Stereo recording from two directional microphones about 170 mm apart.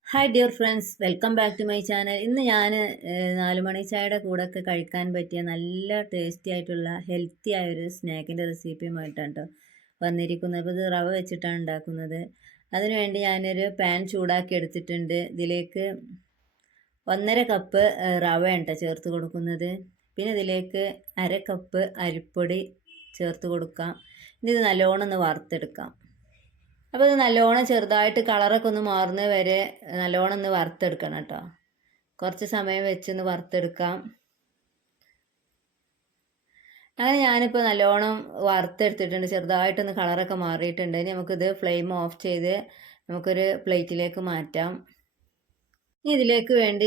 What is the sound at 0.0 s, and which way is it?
Speech, 30° right (ahead or behind).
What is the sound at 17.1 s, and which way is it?
Speech, 30° right (ahead or behind).